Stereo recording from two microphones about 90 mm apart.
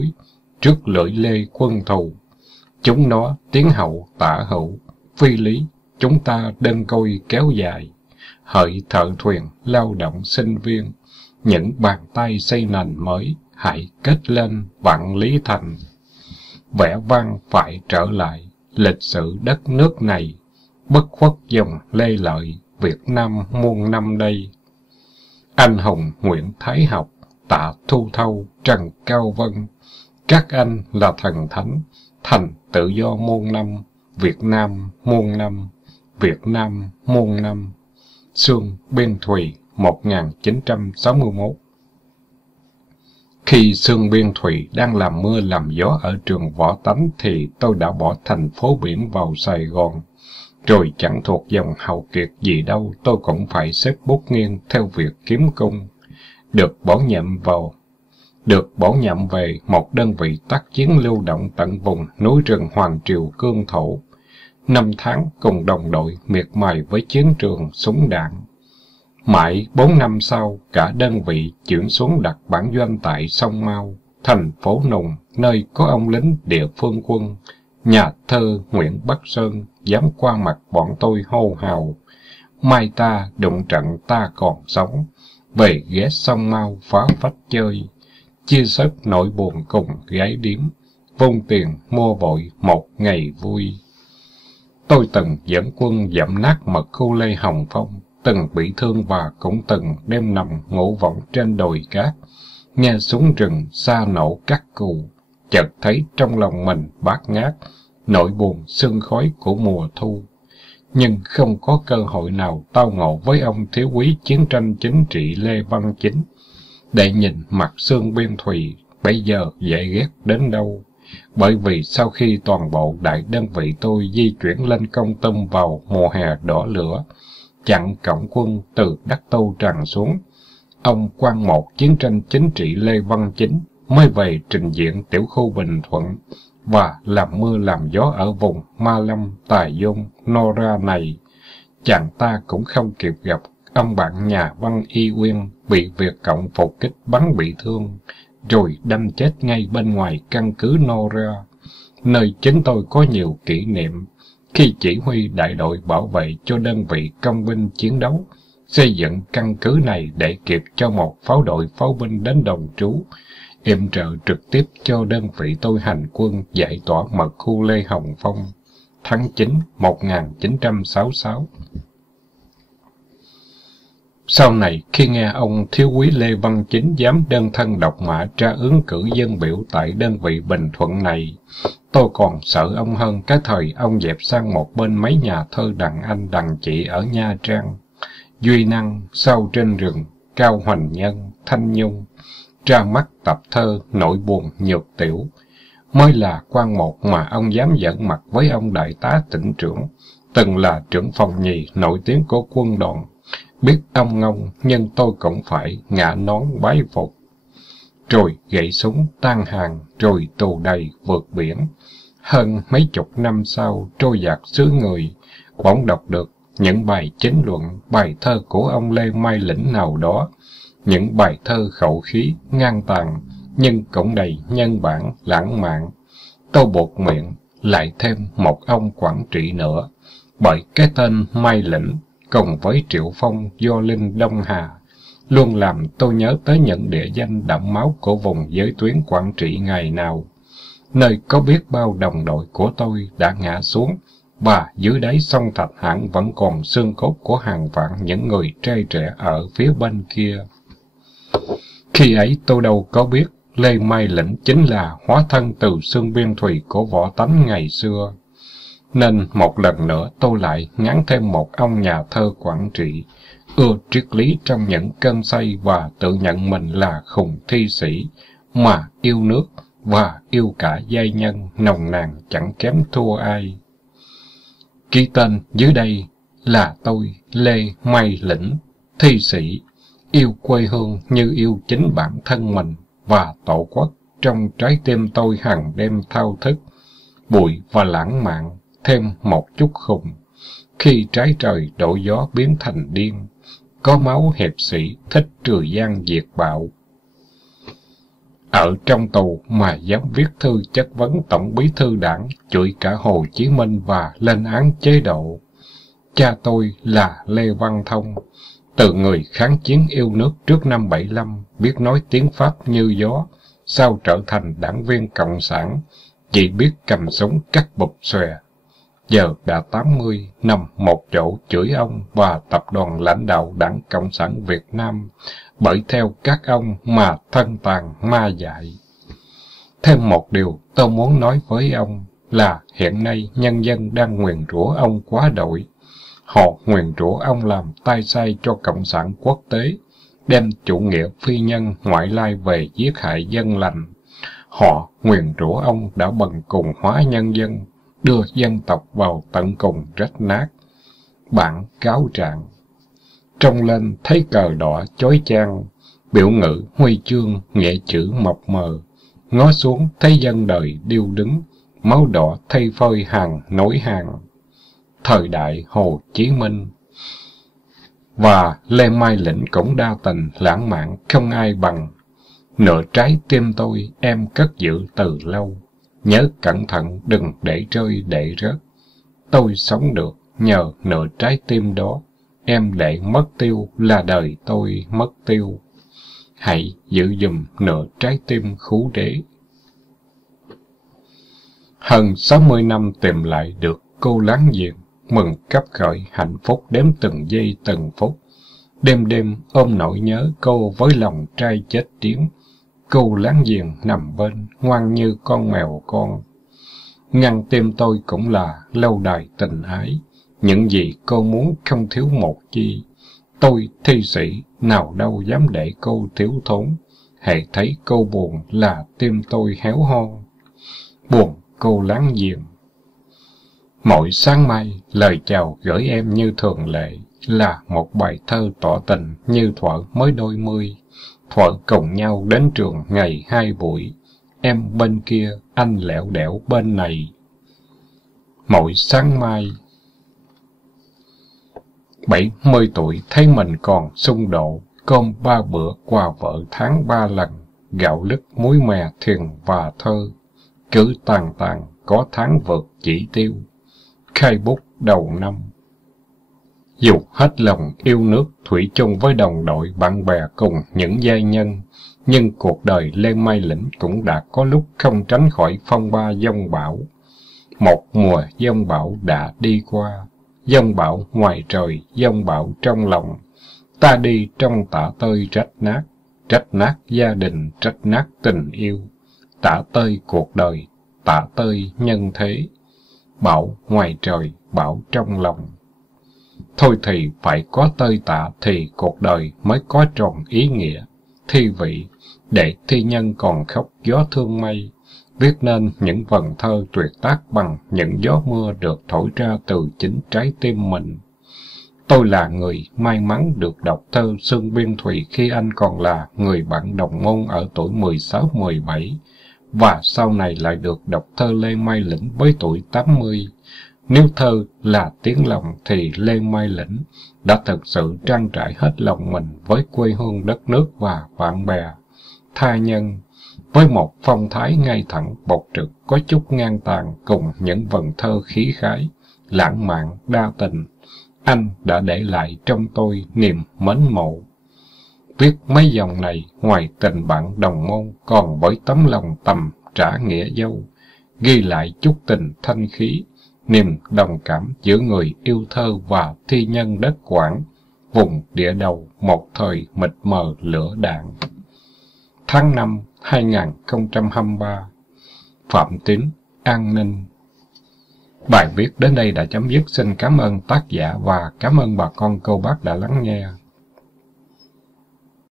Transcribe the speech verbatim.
trước lưỡi lê quân thù. Chúng nó tiến hậu tả hữu, phi lý, chúng ta đơn coi kéo dài. Hỡi thợ thuyền lao động sinh viên, những bàn tay xây nền mới, hãy kết lên vạn lý thành. Vẻ vang phải trở lại, lịch sử đất nước này, bất khuất dòng lê lợi, Việt Nam muôn năm đây. Anh hùng Nguyễn Thái Học, Tạ Thu Thâu, Trần Cao Vân, các anh là thần thánh, thành tự do muôn năm, Việt Nam muôn năm, Việt Nam muôn năm. Xuân Biên Thùy, một nghìn chín trăm sáu mươi mốt. Khi Xuân Biên Thùy đang làm mưa làm gió ở trường Võ Tánh thì tôi đã bỏ thành phố biển vào Sài Gòn. Rồi chẳng thuộc dòng hào kiệt gì đâu, tôi cũng phải xếp bút nghiêng theo việc kiếm cung. Được bổ nhiệm vào, được bổ nhiệm về một đơn vị tác chiến lưu động tận vùng núi rừng Hoàng Triều Cương Thổ. Năm tháng cùng đồng đội miệt mài với chiến trường súng đạn. Mãi bốn năm sau, cả đơn vị chuyển xuống đặt bản doanh tại Sông Mau, thành phố Nùng, nơi có ông lính địa phương quân, nhà thơ Nguyễn Bắc Sơn, dám qua mặt bọn tôi hô hào: mai ta đụng trận ta còn sống, về ghé Sông Mau phá phách chơi, chia sớt nỗi buồn cùng gái điếm, vung tiền mua vội một ngày vui. Tôi từng dẫn quân dẫm nát mật khu Lê Hồng Phong, từng bị thương và cũng từng đêm nằm ngủ vọng trên đồi cát, nghe súng rừng xa nổ cắt cù, chợt thấy trong lòng mình bát ngát, nỗi buồn sương khói của mùa thu. Nhưng không có cơ hội nào tao ngộ với ông thiếu úy chiến tranh chính trị Lê Văn Chính, để nhìn mặt Xuân Biên Thùy bây giờ dễ ghét đến đâu. Bởi vì sau khi toàn bộ đại đơn vị tôi di chuyển lên Kon Tum vào mùa hè đỏ lửa, chặn cổng quân từ Đắc Tô tràn xuống, ông quan một chiến tranh chính trị Lê Văn Chính mới về trình diện tiểu khu Bình Thuận và làm mưa làm gió ở vùng Ma Lâm, Tài Dung, Nora này. Chàng ta cũng không kịp gặp ông bạn nhà văn Y Uyên bị Việt Cộng phục kích bắn bị thương, rồi đâm chết ngay bên ngoài căn cứ Nora, nơi chính tôi có nhiều kỷ niệm khi chỉ huy đại đội bảo vệ cho đơn vị công binh chiến đấu, xây dựng căn cứ này để kịp cho một pháo đội pháo binh đến đồn trú, yểm trợ trực tiếp cho đơn vị tôi hành quân giải tỏa mật khu Lê Hồng Phong, tháng chín một nghìn chín trăm sáu mươi sáu. Sau này, khi nghe ông thiếu úy Lê Văn Chính dám đơn thân độc mã ra ứng cử dân biểu tại đơn vị Bình Thuận này, tôi còn sợ ông hơn cái thời ông dẹp sang một bên mấy nhà thơ đàn anh đàn chị ở Nha Trang, Duy Năng, Sau Trên Rừng, Cao Hoành Nhân, Thanh Nhung, ra mắt tập thơ Nỗi Buồn Nhược Tiểu. Mới là quan một mà ông dám giận mặt với ông đại tá tỉnh trưởng, từng là trưởng phòng nhì nổi tiếng của quân đoàn. Biết ông ngông, nhưng tôi cũng phải ngã nón bái phục. Rồi gậy súng tan hàng, rồi tù đầy vượt biển. Hơn mấy chục năm sau, trôi dạt xứ người, bỗng đọc được những bài chính luận, bài thơ của ông Lê Mai Lĩnh nào đó. Những bài thơ khẩu khí, ngang tàn, nhưng cũng đầy nhân bản, lãng mạn. Tôi buộc miệng, lại thêm một ông quản trị nữa, bởi cái tên Mai Lĩnh, cùng với Triệu Phong, Do Linh, Đông Hà, luôn làm tôi nhớ tới những địa danh đẫm máu của vùng giới tuyến Quảng Trị ngày nào, nơi có biết bao đồng đội của tôi đã ngã xuống, và dưới đáy sông Thạch Hãn vẫn còn xương cốt của hàng vạn những người trai trẻ ở phía bên kia. Khi ấy tôi đâu có biết Lê Mai Lĩnh chính là hóa thân từ Xuân Biên Thùy của Võ Tánh ngày xưa. Nên một lần nữa tôi lại ngán thêm một ông nhà thơ Quảng Trị, ưa triết lý trong những cơn say và tự nhận mình là khùng thi sĩ, mà yêu nước và yêu cả giai nhân nồng nàn chẳng kém thua ai. Ký tên dưới đây là tôi, Lê Mai Lĩnh, thi sĩ, yêu quê hương như yêu chính bản thân mình và tổ quốc, trong trái tim tôi hàng đêm thao thức, bụi và lãng mạn thêm một chút khùng. Khi trái trời đổ gió biến thành điên, có máu hiệp sĩ thích trừ gian diệt bạo. Ở trong tù mà dám viết thư chất vấn Tổng Bí thư Đảng, chửi cả Hồ Chí Minh và lên án chế độ. Cha tôi là Lê Văn Thông, từ người kháng chiến yêu nước trước năm bảy lăm, biết nói tiếng Pháp như gió, sau trở thành đảng viên Cộng sản, chỉ biết cầm súng cắt bụp xòe. Giờ đã tám mươi, nằm một chỗ chửi ông và tập đoàn lãnh đạo Đảng Cộng sản Việt Nam, bởi theo các ông mà thân tàn ma dại. Thêm một điều tôi muốn nói với ông là hiện nay nhân dân đang nguyền rủa ông quá đổi. Họ nguyền rủa ông làm tay sai cho Cộng sản quốc tế, đem chủ nghĩa phi nhân ngoại lai về giết hại dân lành. Họ nguyền rủa ông đã bần cùng hóa nhân dân, đưa dân tộc vào tận cùng rách nát. Bản cáo trạng. Trông lên thấy cờ đỏ chói chang, biểu ngữ huy chương nghĩa chữ mập mờ. Ngó xuống thấy dân đời điêu đứng, máu đỏ thay phơi hàng nối hàng. Thời đại Hồ Chí Minh. Và Lê Mai Lĩnh cũng đa tình lãng mạn không ai bằng. Nửa trái tim tôi em cất giữ từ lâu, nhớ cẩn thận đừng để rơi để rớt. Tôi sống được nhờ nửa trái tim đó, em để mất tiêu là đời tôi mất tiêu. Hãy giữ giùm nửa trái tim khú đế. Hơn sáu mươi năm tìm lại được cô láng giềng, mừng cấp khởi hạnh phúc đếm từng giây từng phút. Đêm đêm ôm nỗi nhớ cô với lòng trai chết điếng. Cô láng giềng nằm bên, ngoan như con mèo con. Ngăn tim tôi cũng là lâu đài tình ái. Những gì cô muốn không thiếu một chi. Tôi thi sĩ, nào đâu dám để cô thiếu thốn. Hễ thấy cô buồn là tim tôi héo hon. Buồn cô láng giềng. Mỗi sáng mai, lời chào gửi em như thường lệ, là một bài thơ tỏ tình như thuở mới đôi mươi. Thuở cùng nhau đến trường ngày hai buổi, em bên kia, anh lẻo đẻo bên này. Mỗi sáng mai. Bảy mươi tuổi thấy mình còn xung độ, cơm ba bữa quà vợ tháng ba lần, gạo lứt muối mè thiền và thơ. Cứ tàn tàn có tháng vượt chỉ tiêu. Khai bút đầu năm. Dù hết lòng yêu nước thủy chung với đồng đội bạn bè cùng những giai nhân, nhưng cuộc đời Lê Mai Lĩnh cũng đã có lúc không tránh khỏi phong ba giông bão. Một mùa giông bão đã đi qua, giông bão ngoài trời, giông bão trong lòng. Ta đi trong tả tơi rách nát, rách nát gia đình, rách nát tình yêu. Tả tơi cuộc đời, tả tơi nhân thế. Bão ngoài trời, bão trong lòng. Thôi thì phải có tơi tả thì cuộc đời mới có tròn ý nghĩa. Thi vị, để thi nhân còn khóc gió thương mây, viết nên những vần thơ tuyệt tác bằng những gió mưa được thổi ra từ chính trái tim mình. Tôi là người may mắn được đọc thơ Sương Biên Thùy khi anh còn là người bạn đồng môn ở tuổi mười sáu mười bảy, và sau này lại được đọc thơ Lê Mai Lĩnh với tuổi tám mươi. Nếu thơ là tiếng lòng thì Lê Mai Lĩnh đã thực sự trang trải hết lòng mình với quê hương đất nước và bạn bè. Tha nhân, với một phong thái ngay thẳng bộc trực có chút ngang tàn cùng những vần thơ khí khái, lãng mạn, đa tình, anh đã để lại trong tôi niềm mến mộ. Viết mấy dòng này ngoài tình bạn đồng môn còn bởi tấm lòng tầm trả nghĩa dâu, ghi lại chút tình thanh khí, niềm đồng cảm giữa người yêu thơ và thi nhân đất Quảng, vùng địa đầu một thời mịt mờ lửa đạn. Tháng năm hai nghìn không trăm hai mươi ba. Phạm Tín, An Ninh. Bài viết đến đây đã chấm dứt. Xin cảm ơn tác giả và cảm ơn bà con cô bác đã lắng nghe.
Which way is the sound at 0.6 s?
5° right (ahead or behind).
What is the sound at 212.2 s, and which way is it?
A man's voice, 5° right (ahead or behind).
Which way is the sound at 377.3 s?
5° right (ahead or behind).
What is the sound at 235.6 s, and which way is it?
Speech, 10° right (ahead or behind).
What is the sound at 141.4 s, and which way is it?
Speech, 10° right (ahead or behind).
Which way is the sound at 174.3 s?
10° right (ahead or behind).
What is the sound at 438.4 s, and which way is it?
Speech, 5° right (ahead or behind).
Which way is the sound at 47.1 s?
5° right (ahead or behind).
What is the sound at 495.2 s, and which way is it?
Speech, 5° right (ahead or behind).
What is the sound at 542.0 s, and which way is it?
Speech, 10° right (ahead or behind).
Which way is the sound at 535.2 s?
5° right (ahead or behind).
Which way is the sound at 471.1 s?
5° right (ahead or behind).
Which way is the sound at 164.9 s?
5° right (ahead or behind).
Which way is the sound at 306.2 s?
5° right (ahead or behind).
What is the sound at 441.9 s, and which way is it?
Speech, 5° right (ahead or behind).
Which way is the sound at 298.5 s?
5° right (ahead or behind).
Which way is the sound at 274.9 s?
5° right (ahead or behind).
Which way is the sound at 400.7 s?
5° right (ahead or behind).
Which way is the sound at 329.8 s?
5° right (ahead or behind).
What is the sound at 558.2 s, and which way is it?
Speech, 5° right (ahead or behind).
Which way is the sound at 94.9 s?
5° right (ahead or behind).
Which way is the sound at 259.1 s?
10° right (ahead or behind).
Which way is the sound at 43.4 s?
5° right (ahead or behind).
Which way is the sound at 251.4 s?
5° right (ahead or behind).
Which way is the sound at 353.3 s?
5° right (ahead or behind).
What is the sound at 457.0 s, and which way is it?
A man's voice, 5° right (ahead or behind).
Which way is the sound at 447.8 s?
5° right (ahead or behind).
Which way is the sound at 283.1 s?
5° right (ahead or behind).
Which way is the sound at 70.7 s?
5° right (ahead or behind).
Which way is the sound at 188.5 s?
5° right (ahead or behind).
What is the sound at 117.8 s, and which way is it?
Speech, 5° right (ahead or behind).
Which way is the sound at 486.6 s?
5° right (ahead or behind).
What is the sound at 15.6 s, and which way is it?
Speech, 25° right (ahead or behind).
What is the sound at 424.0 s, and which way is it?
Speech, 5° right (ahead or behind).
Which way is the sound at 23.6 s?
5° right (ahead or behind).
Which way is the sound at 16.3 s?
5° right (ahead or behind).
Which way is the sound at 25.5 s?
5° right (ahead or behind).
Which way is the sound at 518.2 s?
10° right (ahead or behind).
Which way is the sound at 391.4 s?
5° right (ahead or behind).